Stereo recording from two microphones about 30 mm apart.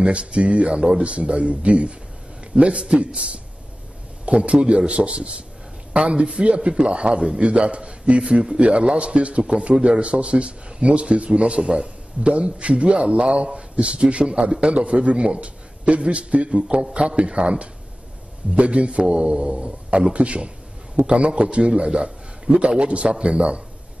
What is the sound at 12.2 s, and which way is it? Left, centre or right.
A man's voice, right.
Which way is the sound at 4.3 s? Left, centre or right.
Right.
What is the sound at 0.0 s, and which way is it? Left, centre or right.
Speech, right.